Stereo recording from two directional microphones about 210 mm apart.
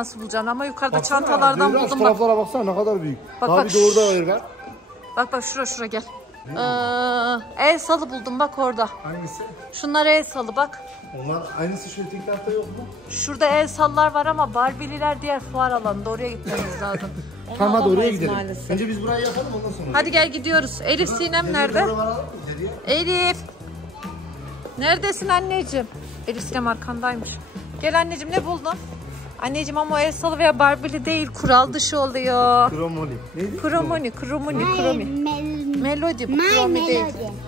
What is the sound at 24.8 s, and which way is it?
A woman's voice, 20° right (ahead or behind).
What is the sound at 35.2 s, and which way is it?
Music, 40° right (ahead or behind).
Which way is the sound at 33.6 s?
10° right (ahead or behind).